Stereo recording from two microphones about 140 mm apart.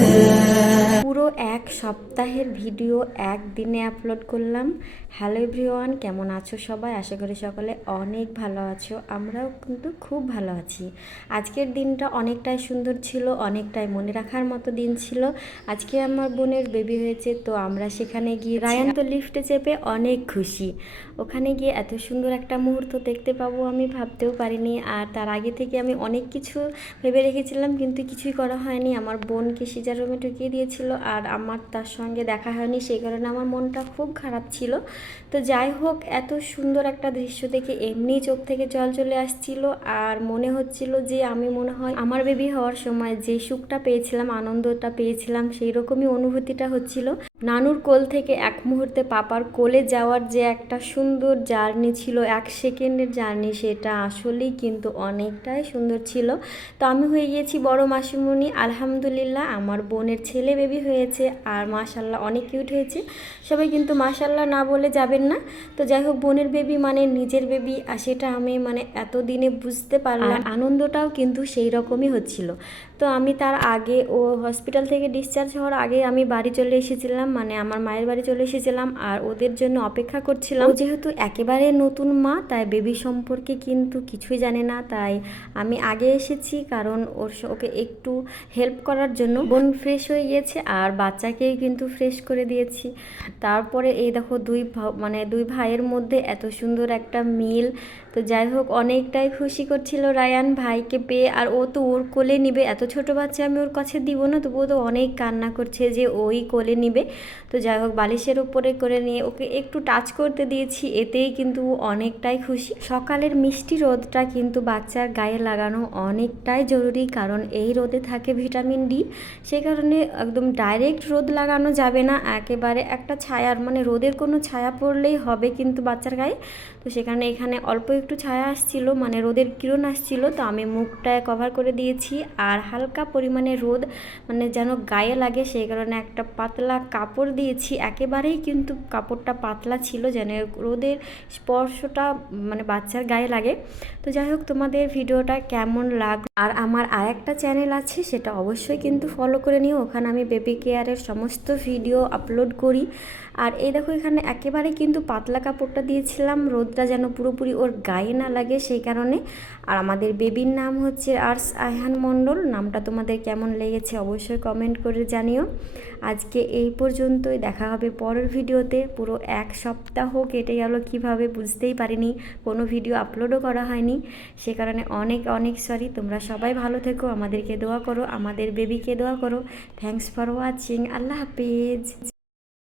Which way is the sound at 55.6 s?
80° left.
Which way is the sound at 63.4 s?
5° right (ahead or behind).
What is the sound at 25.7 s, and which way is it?
A woman's voice, 5° left (ahead or behind).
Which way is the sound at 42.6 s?
5° left (ahead or behind).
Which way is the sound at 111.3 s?
Centre (ahead or behind).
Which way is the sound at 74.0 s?
15° right (ahead or behind).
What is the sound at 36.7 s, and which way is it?
A woman's voice, 5° left (ahead or behind).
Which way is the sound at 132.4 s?
5° right (ahead or behind).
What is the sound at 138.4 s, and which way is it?
A woman's voice, 5° right (ahead or behind).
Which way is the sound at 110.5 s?
55° left (ahead or behind).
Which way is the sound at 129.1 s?
15° right (ahead or behind).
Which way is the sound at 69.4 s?
60° left (ahead or behind).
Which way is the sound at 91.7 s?
10° right (ahead or behind).